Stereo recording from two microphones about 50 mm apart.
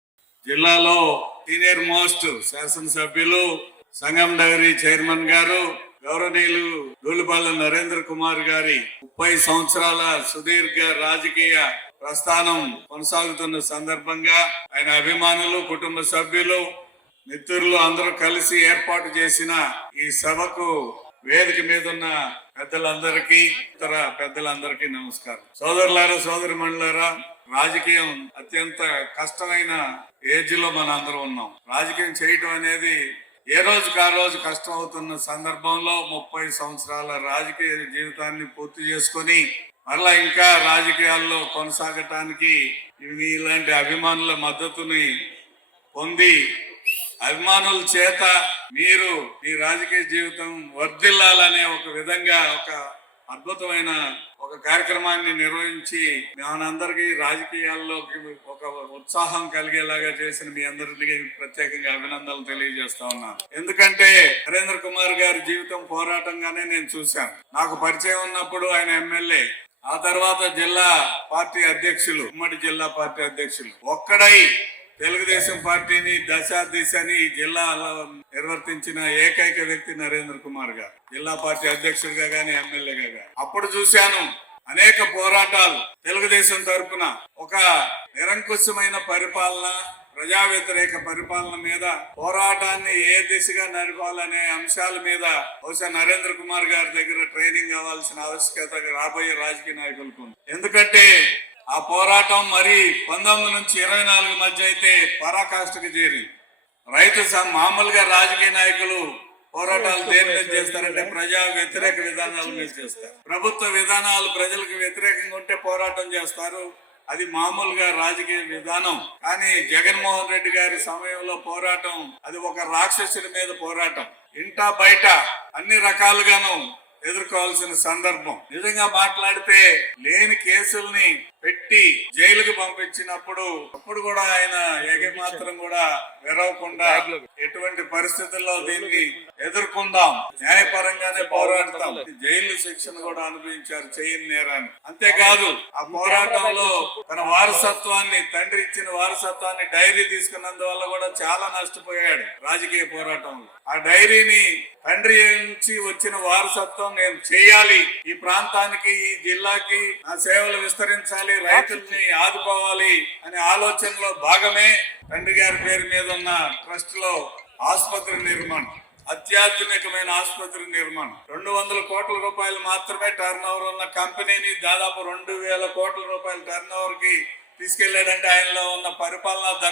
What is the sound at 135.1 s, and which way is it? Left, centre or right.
Speech, left.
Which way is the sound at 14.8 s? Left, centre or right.
Left.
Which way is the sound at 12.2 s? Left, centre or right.
Left.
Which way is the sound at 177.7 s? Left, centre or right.
Left.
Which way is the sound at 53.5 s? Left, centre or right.
Left.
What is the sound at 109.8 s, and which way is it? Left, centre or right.
A man's voice, left.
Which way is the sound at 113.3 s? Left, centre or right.
Left.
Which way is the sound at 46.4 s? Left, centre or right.
Left.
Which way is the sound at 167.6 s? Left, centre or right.
Left.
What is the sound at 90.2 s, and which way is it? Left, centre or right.
A man's voice, left.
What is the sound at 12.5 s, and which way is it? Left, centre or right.
A man's voice, left.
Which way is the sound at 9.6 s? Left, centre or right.
Left.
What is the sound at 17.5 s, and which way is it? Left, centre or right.
A man's voice, left.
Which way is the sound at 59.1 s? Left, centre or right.
Left.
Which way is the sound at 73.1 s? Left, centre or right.
Left.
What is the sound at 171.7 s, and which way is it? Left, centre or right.
A man's voice, left.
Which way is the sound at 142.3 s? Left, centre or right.
Left.